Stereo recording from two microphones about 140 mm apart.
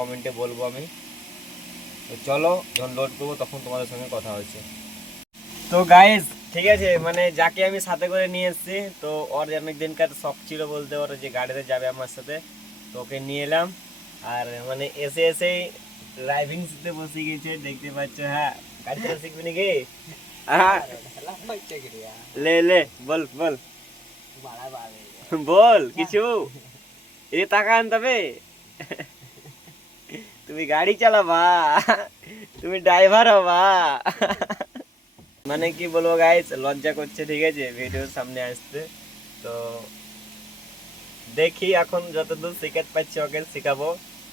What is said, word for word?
কমেন্টে বলবো আমি। তো চলো যখন লোড করবো তখন তোমাদের সঙ্গে কথা হচ্ছে। তো গাইজ ঠিক আছে, মানে যাকে আমি সাথে করে নিয়ে এসেছি, তো ওর অনেক দিনকার শখ ছিল বলতে পারো যে গাড়িতে যাবে আমার সাথে, তো ওকে নিয়ে এলাম। আর মানে এসে এসেই ড্রাইভিং শিখতে বসে গেছে, দেখতে পাচ্ছ। হ্যাঁ গাড়ি চালা শিখবি নাকি? ले ले बोल बोल बोल কিছু এই তাকান তবে তুমি গাড়ি চালাবা, তুমি ড্রাইভার হবা। মানে কি বলবো গাইস, লজ্জা করছে ঠিক আছে ভিডিওর সামনে আসতে। তো দেখি এখন যতদূর শিখাতে পারছি ওকে শেখাবো।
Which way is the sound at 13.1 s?
5° right (ahead or behind).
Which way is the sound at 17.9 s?
15° right (ahead or behind).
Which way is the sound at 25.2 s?
10° right (ahead or behind).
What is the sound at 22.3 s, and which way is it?
Speech, 10° left (ahead or behind).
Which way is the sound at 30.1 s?
15° left (ahead or behind).